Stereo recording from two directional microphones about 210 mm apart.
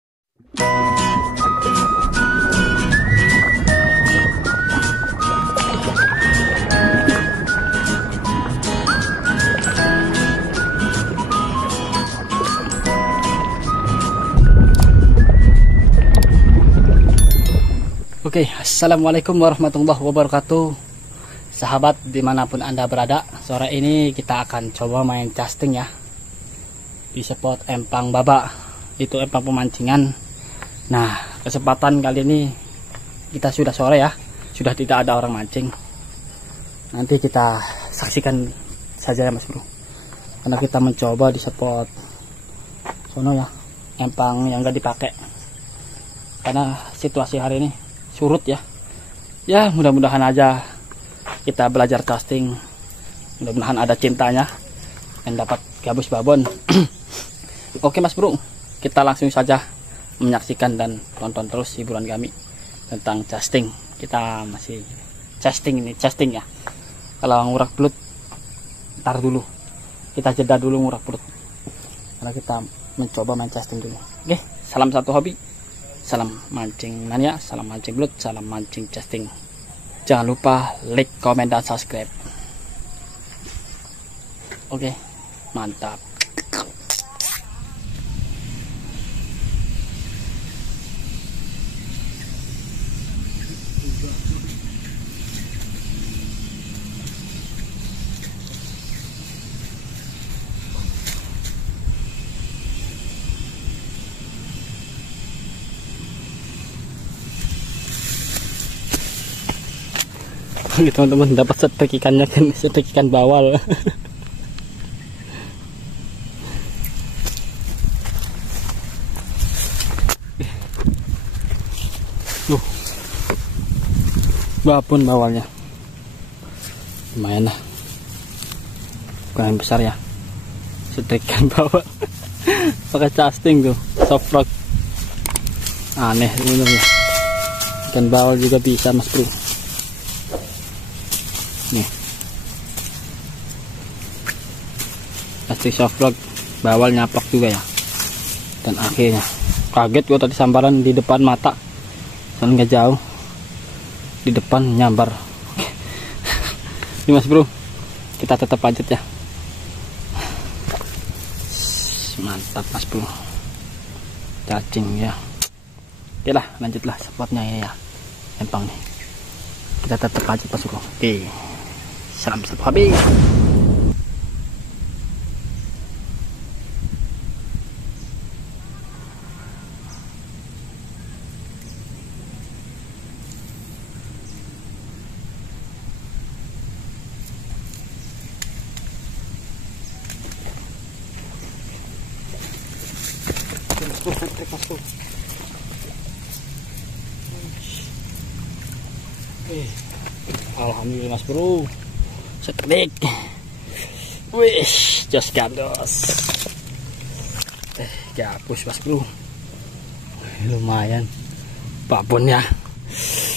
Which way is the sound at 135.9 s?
Centre (ahead or behind).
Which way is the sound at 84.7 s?
5° left (ahead or behind).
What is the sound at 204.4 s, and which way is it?
Speech, 30° left (ahead or behind).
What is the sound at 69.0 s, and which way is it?
Speech, 5° left (ahead or behind).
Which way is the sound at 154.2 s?
5° left (ahead or behind).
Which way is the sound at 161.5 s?
15° left (ahead or behind).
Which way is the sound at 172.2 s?
5° right (ahead or behind).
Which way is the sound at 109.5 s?
35° right (ahead or behind).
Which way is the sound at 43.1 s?
20° left (ahead or behind).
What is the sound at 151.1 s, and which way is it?
Speech, centre (ahead or behind).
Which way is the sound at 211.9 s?
45° left (ahead or behind).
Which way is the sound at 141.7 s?
20° left (ahead or behind).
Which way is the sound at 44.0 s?
20° left (ahead or behind).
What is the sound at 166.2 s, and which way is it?
Speech, 10° left (ahead or behind).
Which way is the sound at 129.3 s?
10° left (ahead or behind).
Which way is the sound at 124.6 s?
25° left (ahead or behind).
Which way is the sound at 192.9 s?
55° right (ahead or behind).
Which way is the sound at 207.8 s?
45° left (ahead or behind).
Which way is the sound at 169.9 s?
10° right (ahead or behind).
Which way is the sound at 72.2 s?
15° left (ahead or behind).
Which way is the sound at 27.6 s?
5° right (ahead or behind).